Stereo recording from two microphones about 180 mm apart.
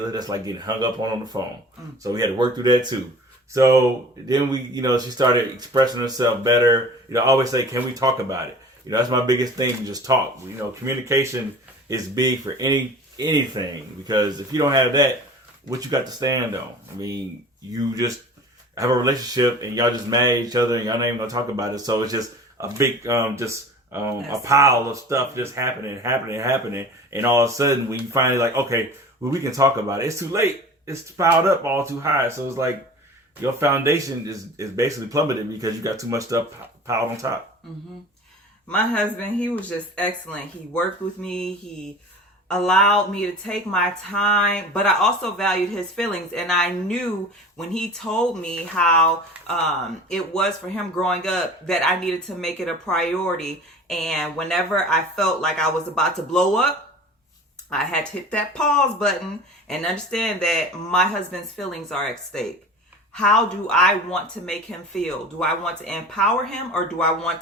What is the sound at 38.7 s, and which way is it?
Speech, 10° left (ahead or behind).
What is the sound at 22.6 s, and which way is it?
Speech, 15° right (ahead or behind).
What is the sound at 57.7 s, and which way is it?
Speech, 5° left (ahead or behind).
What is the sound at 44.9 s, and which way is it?
Speech, 5° left (ahead or behind).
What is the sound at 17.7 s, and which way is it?
Speech, 20° right (ahead or behind).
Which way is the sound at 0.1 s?
20° right (ahead or behind).